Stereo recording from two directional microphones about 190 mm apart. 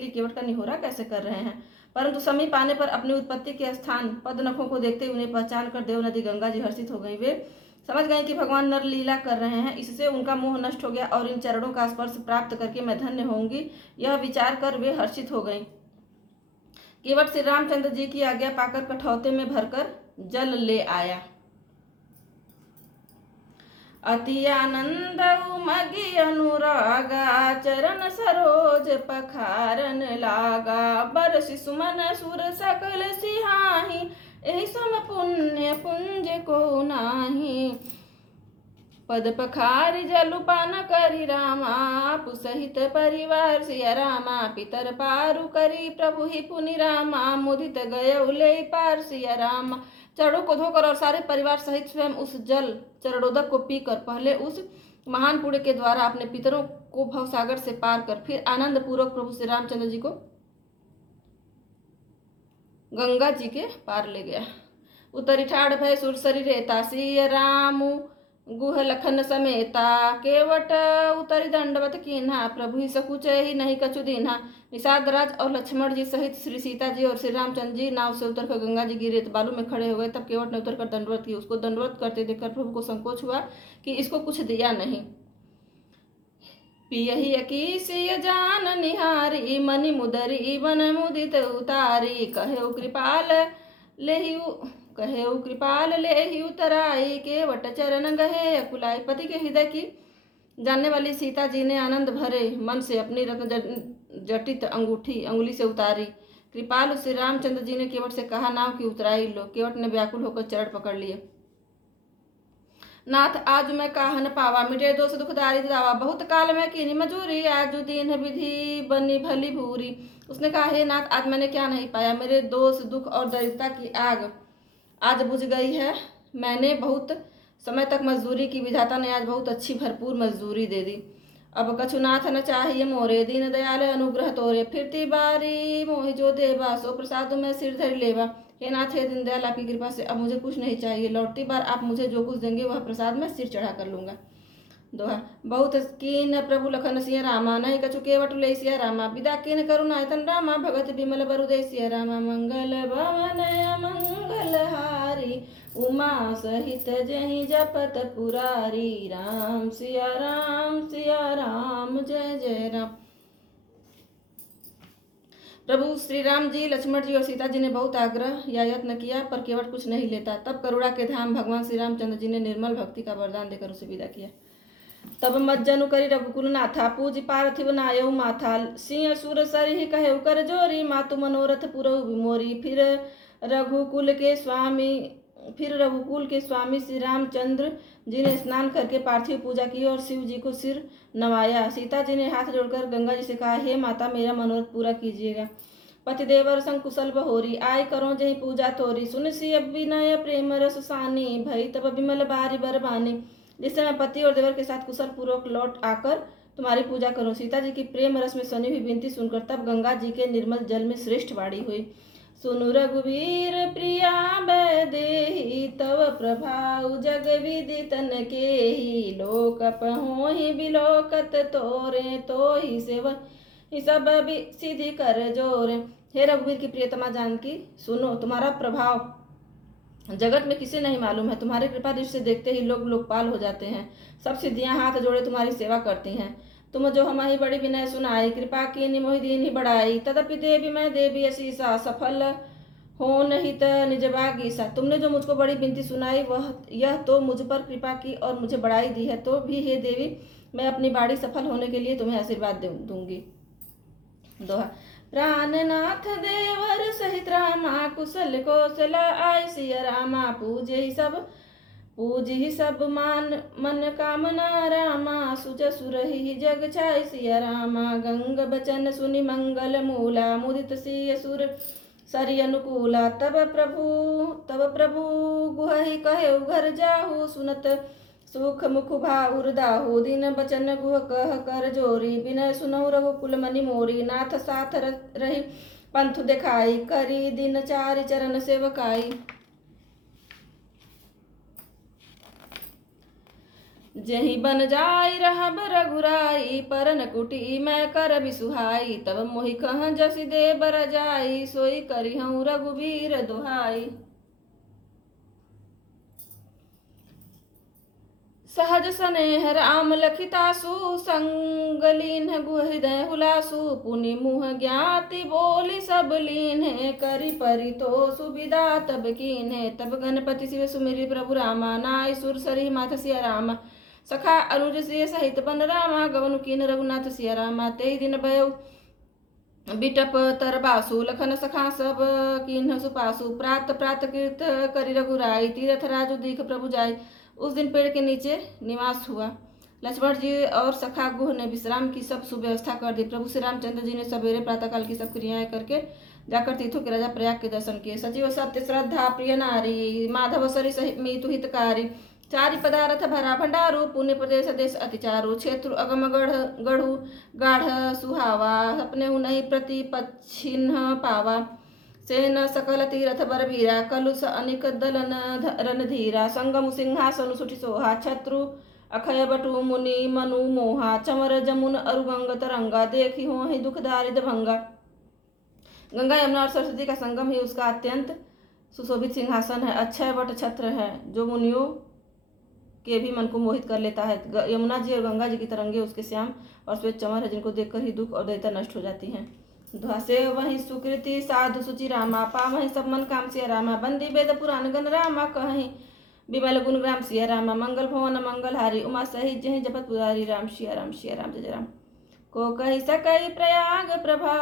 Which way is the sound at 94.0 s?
10° right (ahead or behind).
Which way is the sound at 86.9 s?
10° right (ahead or behind).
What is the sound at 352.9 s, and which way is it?
Speech, 10° right (ahead or behind).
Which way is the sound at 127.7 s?
15° right (ahead or behind).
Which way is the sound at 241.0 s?
20° right (ahead or behind).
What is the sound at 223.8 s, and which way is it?
Music, 20° right (ahead or behind).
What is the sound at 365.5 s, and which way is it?
Speech, 10° right (ahead or behind).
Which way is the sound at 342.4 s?
10° right (ahead or behind).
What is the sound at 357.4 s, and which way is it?
Speech, 10° right (ahead or behind).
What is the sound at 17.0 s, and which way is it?
A woman's voice, 10° right (ahead or behind).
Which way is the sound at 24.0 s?
10° right (ahead or behind).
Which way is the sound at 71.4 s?
15° right (ahead or behind).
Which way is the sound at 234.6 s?
20° right (ahead or behind).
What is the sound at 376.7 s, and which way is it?
Speech, 10° right (ahead or behind).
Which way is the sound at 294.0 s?
15° right (ahead or behind).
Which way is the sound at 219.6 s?
20° right (ahead or behind).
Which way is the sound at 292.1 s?
10° left (ahead or behind).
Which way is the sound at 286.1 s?
15° right (ahead or behind).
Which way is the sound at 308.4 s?
15° right (ahead or behind).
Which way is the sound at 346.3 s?
10° right (ahead or behind).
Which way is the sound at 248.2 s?
15° right (ahead or behind).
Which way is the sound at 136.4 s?
15° right (ahead or behind).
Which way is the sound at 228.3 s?
20° right (ahead or behind).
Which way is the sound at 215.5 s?
15° right (ahead or behind).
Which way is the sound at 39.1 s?
10° right (ahead or behind).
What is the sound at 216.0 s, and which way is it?
A woman's voice, 15° right (ahead or behind).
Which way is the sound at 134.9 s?
15° right (ahead or behind).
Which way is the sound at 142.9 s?
15° right (ahead or behind).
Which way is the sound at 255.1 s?
15° right (ahead or behind).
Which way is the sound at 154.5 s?
20° right (ahead or behind).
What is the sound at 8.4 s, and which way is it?
A woman's voice, 10° right (ahead or behind).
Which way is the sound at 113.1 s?
10° right (ahead or behind).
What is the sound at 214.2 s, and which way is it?
Music, 15° right (ahead or behind).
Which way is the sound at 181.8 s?
70° left (ahead or behind).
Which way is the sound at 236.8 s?
20° right (ahead or behind).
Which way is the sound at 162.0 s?
15° right (ahead or behind).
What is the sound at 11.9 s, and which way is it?
A woman's voice, 10° right (ahead or behind).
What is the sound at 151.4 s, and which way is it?
Music, 15° right (ahead or behind).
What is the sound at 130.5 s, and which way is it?
A woman's voice, 30° left (ahead or behind).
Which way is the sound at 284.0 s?
15° right (ahead or behind).